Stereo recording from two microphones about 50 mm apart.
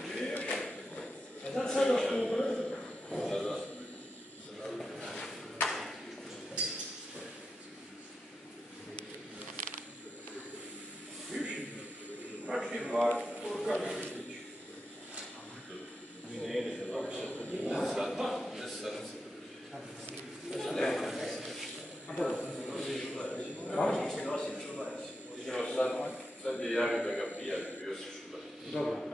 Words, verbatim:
Zabijamy tego pijak, wiosny szubę. Dobra.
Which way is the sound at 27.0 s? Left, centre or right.
Left.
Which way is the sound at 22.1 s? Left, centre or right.
Left.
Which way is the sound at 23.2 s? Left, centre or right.
Left.